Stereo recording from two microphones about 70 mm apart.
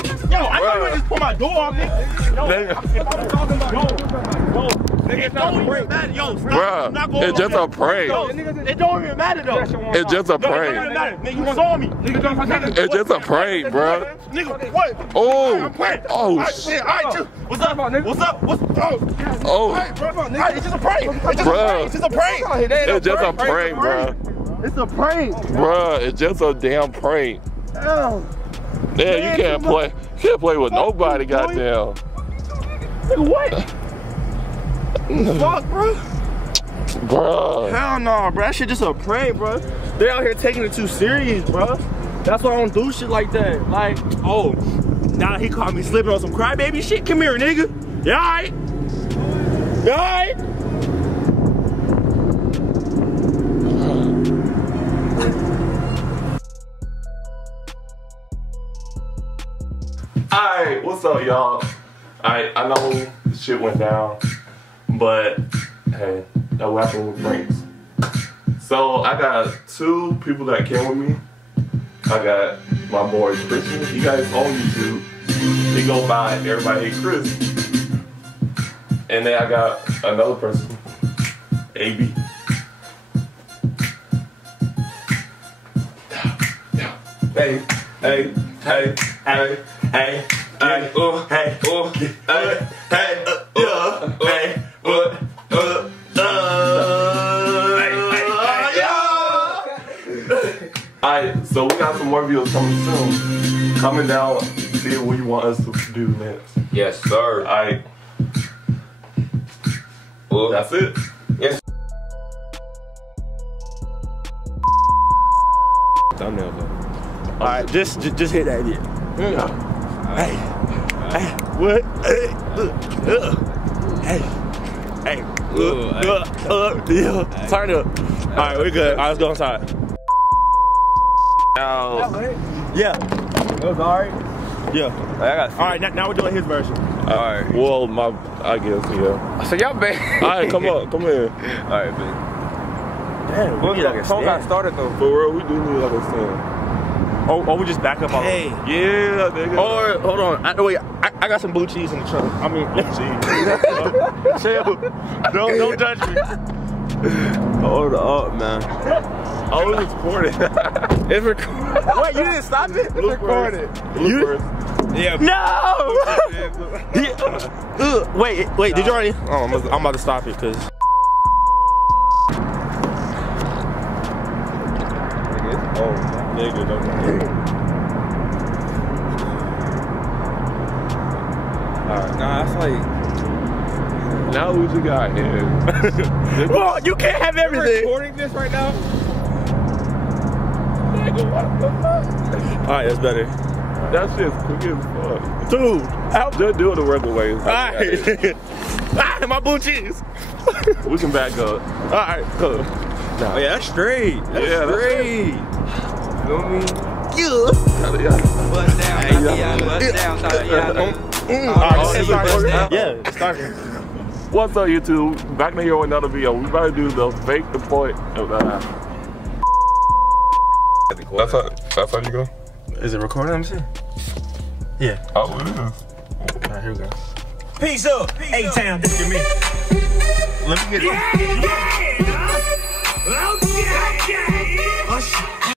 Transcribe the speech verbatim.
Yo, I know you just pull my door off, nigga. Yo, if I was talking about, yo, yo, nigga, it's not a prank. Yo, stop. Bruh, it's just a prank. Yo, it don't even matter, though. It's just a prank. It don't even matter. Nigga, you saw me. It's just a prank, bro. Nigga, what? Oh, oh, shit. All right, dude. What's up, nigga? What's up? What's up? Oh. It's just a prank. It's just a prank. It's just a prank. It's just a prank, bro. It's a prank. Bruh, it's just a damn prank. Damn. Yeah, you can't play. You can't play with nobody, goddamn. Nigga, what? Fuck, bro. Bro. Hell no, bro. That shit just a prank, bro. They out here taking it too serious, bro. That's why I don't do shit like that. Like, oh, now he caught me slipping on some crybaby shit. Come here, nigga. You alright? You alright? Alright, what's up, y'all? Alright, I know the shit went down, but hey, that what happened with pranks. So I got two people that came with me. I got my boy Christian. He got his own YouTube. He go by Everybody Hate Chris. And then I got another person, A B. Hey, hey, hey, hey, hey, hey, uh, hey, uh, hey, hey, uh, yeah, hey, what, uh, uh, hey, hey, yeah. Alright, so we got some more videos coming soon. Comment down, see what you want us to do next. Yes, sir. Alright. Well, that's it. Yes. Thumbnail though. Alright, just, just just hit that yet. Yeah. Hey, hey, what? Hey, uh, hey, hey, uh, uh, uh, yeah. Turn up. Alright, we good. Alright, let's go inside. Oh. Yeah. It was alright. Yeah. I got. Alright, now, now we're doing his version. Alright. Well, my, I guess, yeah. So y'all bad. Alright, come on, come here. Alright, man. Damn, we need like a stand. Got started though. For real, we do need like a stand. Oh, oh, we just back up on hey. Yeah, nigga. Or, hold on. I, wait, I, I got some blue cheese in the trunk. I mean, blue cheese. Chill. Don't, don't judge me. Hold up, man. Oh, it's recorded. It's recorded. Wait, you didn't stop it? It's recorded. You? Yeah. No! Yeah. uh, wait, wait, did you already? Oh, I'm, I'm about to stop it, because. Oh. Nigga, don't Alright, nah, that's like. Now who's the guy here? Well, you can't have everything. You're recording this right now? Nigga, what the fuck? Alright, that's better. That shit's quick as fuck. Dude, I'll just do it the regular way. Alright. Ah, my blue cheese. We can back up. Alright, cool. Nah. Oh, yeah, that's straight. That's yeah, straight. That's you know what I mean? Yeah. Bust down, hey, yeah. Bust down, yeah. Yeah, it's starting. What's up, YouTube? Back in here with another video. We about to do the fake the point of that. That's how, that's how you go? Is it recording? Let me see. Yeah. Oh, it is. Alright, here we go. Peace up, A-Town. Look at me. Let me get it. Yeah! Yeah! Okay, okay.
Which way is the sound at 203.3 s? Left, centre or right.
Centre.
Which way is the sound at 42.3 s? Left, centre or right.
Left.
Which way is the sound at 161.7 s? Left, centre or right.
Centre.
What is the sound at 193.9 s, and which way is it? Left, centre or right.
Speech, centre.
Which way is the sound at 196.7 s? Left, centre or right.
Centre.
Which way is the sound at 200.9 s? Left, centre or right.
Centre.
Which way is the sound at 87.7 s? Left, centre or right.
Centre.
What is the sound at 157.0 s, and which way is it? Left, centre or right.
Speech, centre.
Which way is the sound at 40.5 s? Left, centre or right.
Centre.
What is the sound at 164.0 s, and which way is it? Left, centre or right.
Speech, right.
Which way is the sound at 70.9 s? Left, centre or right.
Centre.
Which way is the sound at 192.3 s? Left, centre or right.
Centre.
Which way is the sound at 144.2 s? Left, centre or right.
Right.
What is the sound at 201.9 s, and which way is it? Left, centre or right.
Speech, centre.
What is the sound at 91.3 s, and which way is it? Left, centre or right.
A man's voice, centre.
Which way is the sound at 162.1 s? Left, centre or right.
Right.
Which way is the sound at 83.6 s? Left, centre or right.
Centre.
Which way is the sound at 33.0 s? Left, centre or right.
Centre.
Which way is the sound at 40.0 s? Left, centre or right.
Left.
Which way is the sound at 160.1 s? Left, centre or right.
Centre.